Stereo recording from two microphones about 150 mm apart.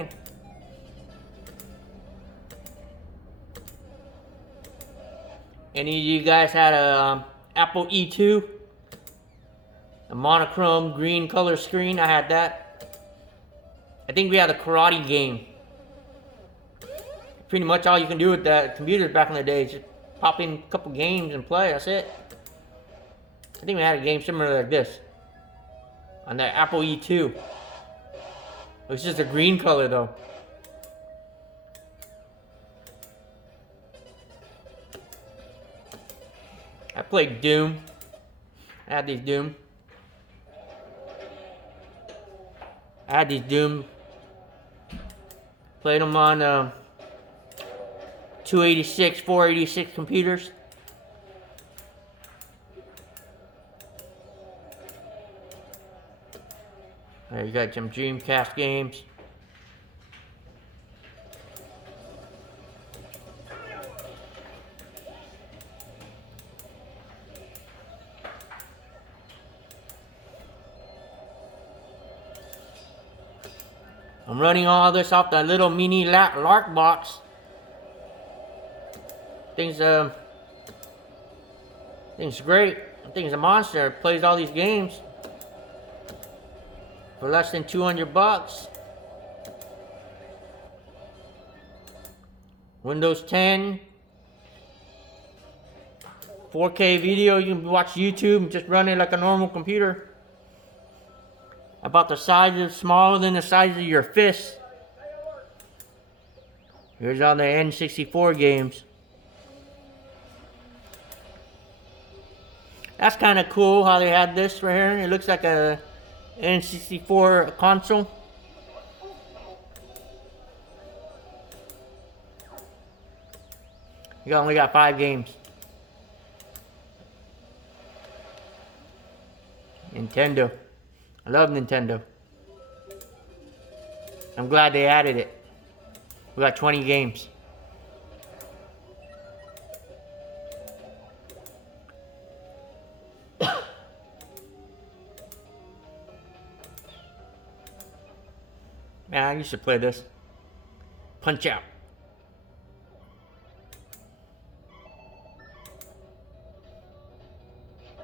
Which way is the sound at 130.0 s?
60° right (ahead or behind).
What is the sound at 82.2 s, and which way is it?
Speech, 40° right (ahead or behind).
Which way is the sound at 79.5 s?
40° right (ahead or behind).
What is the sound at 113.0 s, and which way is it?
Speech, 50° right (ahead or behind).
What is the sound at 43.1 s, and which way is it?
Speech, 45° right (ahead or behind).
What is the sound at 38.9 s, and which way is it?
A man's voice, 40° right (ahead or behind).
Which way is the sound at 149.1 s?
55° right (ahead or behind).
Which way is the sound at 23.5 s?
40° right (ahead or behind).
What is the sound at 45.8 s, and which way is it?
Speech, 45° right (ahead or behind).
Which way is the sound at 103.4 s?
65° right (ahead or behind).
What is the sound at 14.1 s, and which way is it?
A man's voice, 40° right (ahead or behind).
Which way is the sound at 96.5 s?
50° right (ahead or behind).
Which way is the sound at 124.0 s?
60° right (ahead or behind).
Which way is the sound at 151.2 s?
60° right (ahead or behind).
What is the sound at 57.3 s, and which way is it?
Speech, 35° right (ahead or behind).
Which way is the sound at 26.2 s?
45° right (ahead or behind).